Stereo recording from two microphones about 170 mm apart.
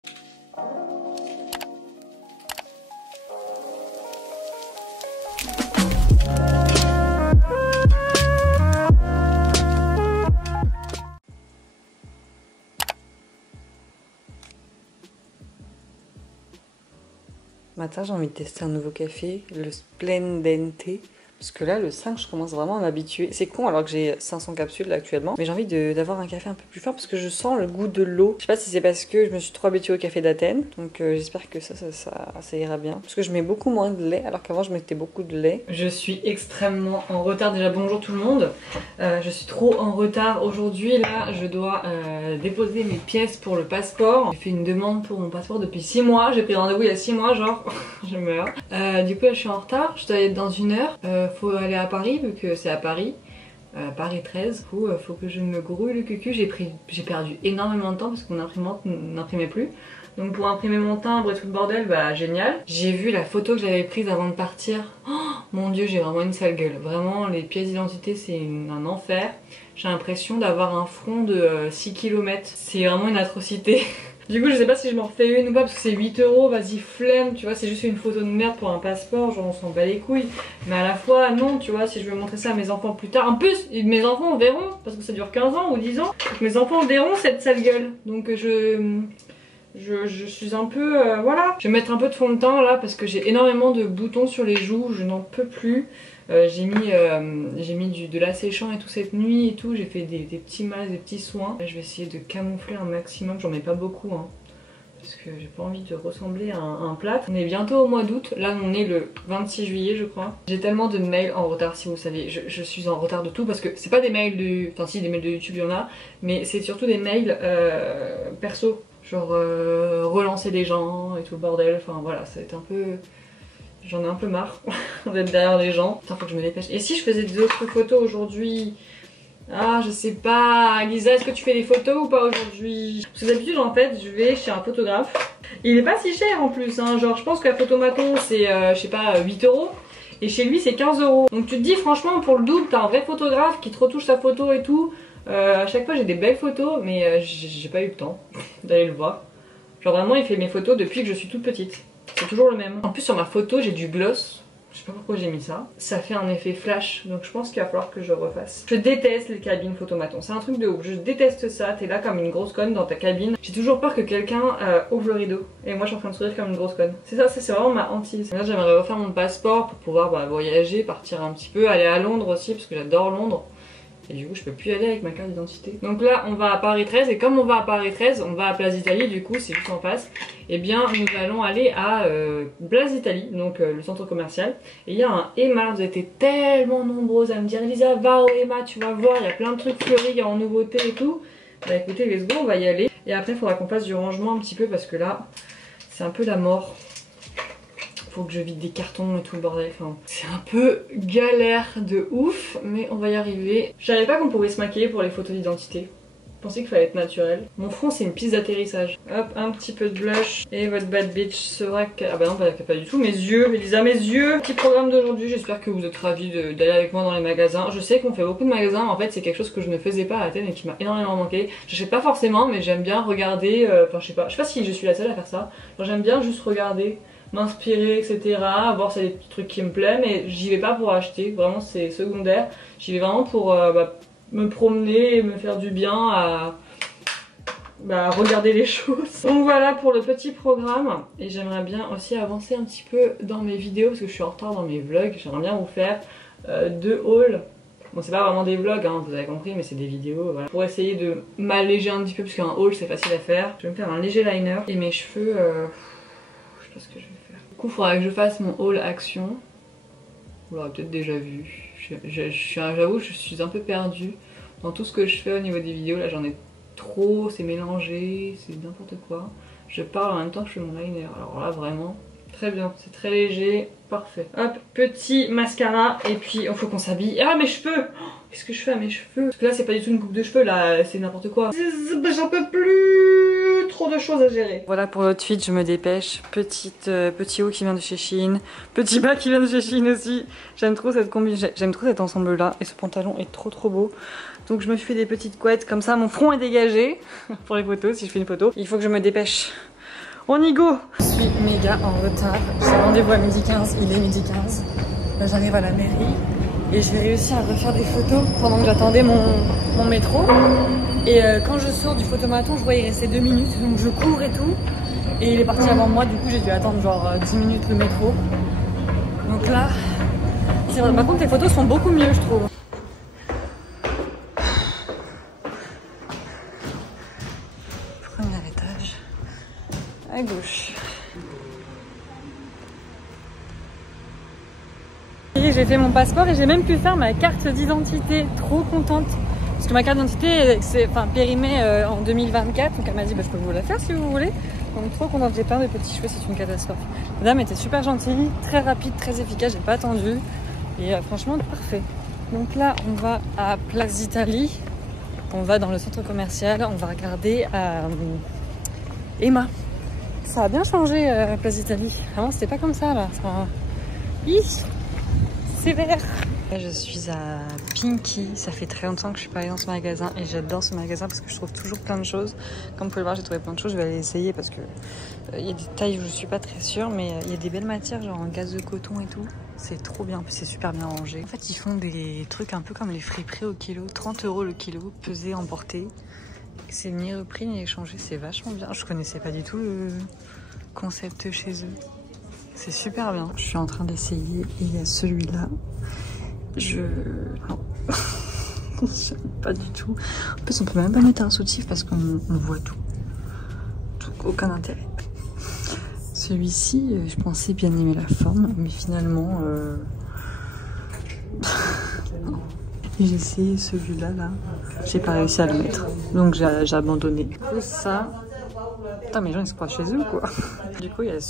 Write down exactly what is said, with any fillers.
Matin, j'ai envie de tester un nouveau café, le Splendente. Parce que là, le cinq, je commence vraiment à m'habituer. C'est con alors que j'ai cinq cents capsules là, actuellement. Mais j'ai envie d'avoir un café un peu plus fort parce que je sens le goût de l'eau. Je sais pas si c'est parce que je me suis trop habituée au café d'Athènes. Donc euh, j'espère que ça ça, ça ça ira bien. Parce que je mets beaucoup moins de lait alors qu'avant je mettais beaucoup de lait. Je suis extrêmement en retard. Déjà bonjour tout le monde. Euh, je suis trop en retard aujourd'hui. Là, je dois euh, déposer mes pièces pour le passeport. J'ai fait une demande pour mon passeport depuis six mois. J'ai pris rendez-vous il y a six mois, genre je meurs. Euh, du coup là je suis en retard. Je dois y être dans une heure. Euh, faut aller à Paris vu que c'est à Paris, euh, Paris treize. Du coup, euh, faut que je me grouille le cul. J'ai pris, j'ai perdu énormément de temps parce que mon imprimante n'imprimait plus. Donc pour imprimer mon timbre et tout le bordel, bah génial. J'ai vu la photo que j'avais prise avant de partir. Oh, mon dieu, j'ai vraiment une sale gueule. Vraiment, les pièces d'identité, c'est un enfer. J'ai l'impression d'avoir un front de euh, six kilomètres. C'est vraiment une atrocité. Du coup je sais pas si je m'en refais une ou pas parce que c'est huit euros, vas-y flemme, tu vois, c'est juste une photo de merde pour un passeport, genre on s'en bat les couilles. Mais à la fois non, tu vois, si je veux montrer ça à mes enfants plus tard, en plus mes enfants verront, parce que ça dure quinze ans ou dix ans, mes enfants verront cette sale gueule. Donc je... Je, je suis un peu... Euh, voilà. Je vais mettre un peu de fond de teint là parce que j'ai énormément de boutons sur les joues, je n'en peux plus. Euh, j'ai mis, euh, j'ai mis du, de l'asséchant et tout cette nuit et tout, j'ai fait des, des petits masques, des petits soins. Là, je vais essayer de camoufler un maximum, j'en mets pas beaucoup hein, parce que j'ai pas envie de ressembler à un, un plâtre. On est bientôt au mois d'août, là on est le vingt-six juillet je crois. J'ai tellement de mails en retard si vous savez, je, je suis en retard de tout parce que c'est pas des mails de... Enfin si, des mails de YouTube il y en a, mais c'est surtout des mails euh, perso. Genre euh, relancer des gens et tout le bordel, enfin voilà, ça va être un peu... J'en ai un peu marre d'être derrière les gens. Putain, faut que je me dépêche. Et si je faisais d'autres photos aujourd'hui? Ah, je sais pas. Lisa, est-ce que tu fais des photos ou pas aujourd'hui? Parce que d'habitude, en fait, je vais chez un photographe. Il est pas si cher en plus, hein. Genre, je pense que la photomaton, c'est, euh, je sais pas, huit euros. Et chez lui, c'est quinze euros. Donc tu te dis, franchement, pour le double, t'as un vrai photographe qui te retouche sa photo et tout. Euh, à chaque fois, j'ai des belles photos, mais euh, j'ai pas eu le temps d'aller le voir. Genre, vraiment, il fait mes photos depuis que je suis toute petite. C'est toujours le même. En plus sur ma photo j'ai du gloss. Je sais pas pourquoi j'ai mis ça. Ça fait un effet flash. Donc je pense qu'il va falloir que je refasse. Je déteste les cabines photomaton. C'est un truc de ouf. Je déteste ça. T'es là comme une grosse conne dans ta cabine. J'ai toujours peur que quelqu'un euh, ouvre le rideau. Et moi je suis en train de sourire comme une grosse conne. C'est ça, c'est vraiment ma hantise. Là j'aimerais refaire mon passeport pour pouvoir bah, voyager, partir un petit peu. Aller à Londres aussi parce que j'adore Londres. Et du coup je peux plus y aller avec ma carte d'identité. Donc là on va à Paris treize et comme on va à Paris treize, on va à Place d'Italie, du coup c'est juste en face. Et bien nous allons aller à euh, Place d'Italie, donc euh, le centre commercial. Et il y a un Emma, vous avez été tellement nombreuses à me dire Lisa va au Emma, tu vas voir, il y a plein de trucs fleuris en nouveauté et tout. Bah écoutez let's go, on va y aller. Et après il faudra qu'on fasse du rangement un petit peu parce que là c'est un peu la mort. Faut que je vide des cartons et tout le bordel, enfin, c'est un peu galère de ouf, mais on va y arriver. Je savais pas qu'on pouvait se maquiller pour les photos d'identité. Je pensais qu'il fallait être naturel. Mon front c'est une piste d'atterrissage. Hop, un petit peu de blush et votre bad bitch sera... Ah bah non, pas, pas du tout. Mes yeux, Elisa, mes yeux. Petit programme d'aujourd'hui, j'espère que vous êtes ravis d'aller avec moi dans les magasins. Je sais qu'on fait beaucoup de magasins, en fait c'est quelque chose que je ne faisais pas à Athènes et qui m'a énormément manqué. J'achète pas forcément, mais j'aime bien regarder, enfin euh, je sais pas, je sais pas si je suis la seule à faire ça. J'aime bien juste regarder, m'inspirer, et cetera. Voir s'il y a des petits trucs qui me plaisent, mais j'y vais pas pour acheter, vraiment c'est secondaire. J'y vais vraiment pour euh, bah, me promener et me faire du bien à bah, regarder les choses. Donc voilà pour le petit programme. Et j'aimerais bien aussi avancer un petit peu dans mes vidéos parce que je suis en retard dans mes vlogs. J'aimerais bien vous faire euh, deux hauls. Bon, c'est pas vraiment des vlogs, hein, vous avez compris, mais c'est des vidéos, voilà. Pour essayer de m'alléger un petit peu, parce qu'un haul c'est facile à faire. Je vais me faire un léger liner. Et mes cheveux, euh, je sais pas ce que je vais faire. Du coup, il faudra que je fasse mon haul action. Vous l'aurez peut-être déjà vu. J'avoue, je, je, je suis un peu perdue dans tout ce que je fais au niveau des vidéos. Là, j'en ai trop, c'est mélangé, c'est n'importe quoi. Je parle en même temps que je fais mon liner. Alors là, vraiment, très bien, c'est très léger. Parfait. Hop, petit mascara et puis il faut qu'on s'habille. Ah mes cheveux, oh, qu'est-ce que je fais à mes cheveux? Parce que là c'est pas du tout une coupe de cheveux, là c'est n'importe quoi. J'en peux plus, trop de choses à gérer. Voilà pour l'outfit, je me dépêche. Petite, euh, petit haut qui vient de chez Shein, petit bas qui vient de chez Shein aussi. J'aime trop cette combi, j'aime trop cet ensemble là et ce pantalon est trop trop beau. Donc je me fais des petites couettes comme ça, mon front est dégagé pour les photos si je fais une photo. Il faut que je me dépêche. On y go! Je suis méga en retard. J'ai rendez-vous à midi quinze, il est midi quinze. Là j'arrive à la mairie et je vais réussir à refaire des photos pendant que j'attendais mon, mon métro. Et euh, quand je sors du photomarathon, je vois il restait deux minutes, donc je cours et tout. Et il est parti avant moi, du coup j'ai dû attendre genre dix minutes le métro. Donc là, c'est vrai. Par contre les photos sont beaucoup mieux je trouve. À gauche. J'ai fait mon passeport et j'ai même pu faire ma carte d'identité. Trop contente. Parce que ma carte d'identité c'est enfin, périmée euh, en deux mille vingt-quatre. Donc elle m'a dit bah, je peux vous la faire si vous voulez. Donc trop contente. J'ai plein de petits cheveux, c'est une catastrophe. La dame était super gentille, très rapide, très efficace. J'ai pas attendu. Et euh, franchement parfait. Donc là on va à Place d'Italie. On va dans le centre commercial. On va regarder à euh, Emma. Ça a bien changé euh, Place d'Italie. Avant c'était pas comme ça là. Ça... C'est vert. Là, je suis à Pinky. Ça fait très longtemps que je suis pas allée dans ce magasin et j'adore ce magasin parce que je trouve toujours plein de choses. Comme vous pouvez le voir, j'ai trouvé plein de choses. Je vais aller essayer parce que il euh, y a des tailles où je suis pas très sûre, mais il euh, y a des belles matières genre en gaze de coton et tout. C'est trop bien. C'est super bien rangé. En fait, ils font des trucs un peu comme les friperies au kilo. trente euros le kilo, pesé, emporté. C'est ni repris ni échangé, c'est vachement bien. Je connaissais pas du tout le concept chez eux. C'est super bien. Je suis en train d'essayer et il y a celui-là. Je... Non. J'aime pas du tout. En plus, on peut même pas mettre un soutif parce qu'on voit tout. Donc, aucun intérêt. Celui-ci, je pensais bien aimer la forme, mais finalement... Euh... non. J'ai essayé celui-là, là. J'ai pas réussi à le mettre. Donc j'ai abandonné. Ça. Putain, mais les gens ils se croient chez eux, quoi. Du coup, il y a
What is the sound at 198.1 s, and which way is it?
Speech, 5° right (ahead or behind).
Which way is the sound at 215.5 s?
5° right (ahead or behind).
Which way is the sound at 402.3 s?
10° left (ahead or behind).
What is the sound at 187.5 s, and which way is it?
Speech, 5° right (ahead or behind).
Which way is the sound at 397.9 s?
10° left (ahead or behind).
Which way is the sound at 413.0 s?
20° left (ahead or behind).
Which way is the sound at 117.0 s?
Centre (ahead or behind).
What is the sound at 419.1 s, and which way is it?
Speech, 5° left (ahead or behind).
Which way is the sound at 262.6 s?
5° right (ahead or behind).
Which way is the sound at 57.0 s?
10° right (ahead or behind).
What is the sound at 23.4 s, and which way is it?
Speech, centre (ahead or behind).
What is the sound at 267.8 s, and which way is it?
Speech, 50° right (ahead or behind).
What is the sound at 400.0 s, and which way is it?
Speech, 25° left (ahead or behind).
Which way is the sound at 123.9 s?
Centre (ahead or behind).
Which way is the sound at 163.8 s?
5° right (ahead or behind).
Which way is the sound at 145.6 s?
10° right (ahead or behind).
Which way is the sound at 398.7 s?
10° left (ahead or behind).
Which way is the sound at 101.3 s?
10° right (ahead or behind).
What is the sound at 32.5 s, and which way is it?
Speech, centre (ahead or behind).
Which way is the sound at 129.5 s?
Centre (ahead or behind).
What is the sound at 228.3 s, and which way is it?
Speech, 10° right (ahead or behind).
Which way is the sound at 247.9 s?
10° right (ahead or behind).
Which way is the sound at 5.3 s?
Centre (ahead or behind).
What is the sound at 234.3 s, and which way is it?
A woman's voice, 5° right (ahead or behind).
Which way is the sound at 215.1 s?
5° left (ahead or behind).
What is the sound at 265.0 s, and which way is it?
Speech, centre (ahead or behind).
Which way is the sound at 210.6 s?
5° right (ahead or behind).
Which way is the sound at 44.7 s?
15° right (ahead or behind).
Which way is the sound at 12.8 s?
Centre (ahead or behind).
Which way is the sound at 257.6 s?
5° right (ahead or behind).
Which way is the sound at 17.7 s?
Centre (ahead or behind).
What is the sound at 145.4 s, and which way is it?
Speech, centre (ahead or behind).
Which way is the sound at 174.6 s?
Centre (ahead or behind).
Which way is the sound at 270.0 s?
10° right (ahead or behind).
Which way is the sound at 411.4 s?
20° left (ahead or behind).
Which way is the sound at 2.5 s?
Centre (ahead or behind).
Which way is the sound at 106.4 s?
Centre (ahead or behind).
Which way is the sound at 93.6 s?
Centre (ahead or behind).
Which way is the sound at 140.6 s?
5° left (ahead or behind).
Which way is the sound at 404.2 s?
10° left (ahead or behind).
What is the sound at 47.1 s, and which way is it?
Speech, 10° right (ahead or behind).